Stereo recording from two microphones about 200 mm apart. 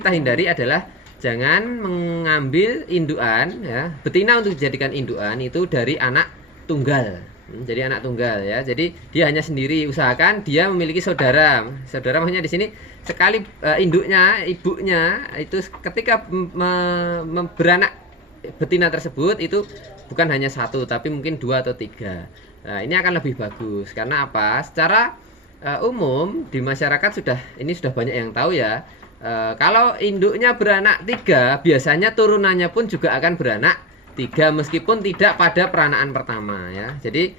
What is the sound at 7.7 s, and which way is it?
Speech, 65° left (ahead or behind).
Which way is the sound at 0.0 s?
70° left (ahead or behind).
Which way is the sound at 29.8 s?
65° left (ahead or behind).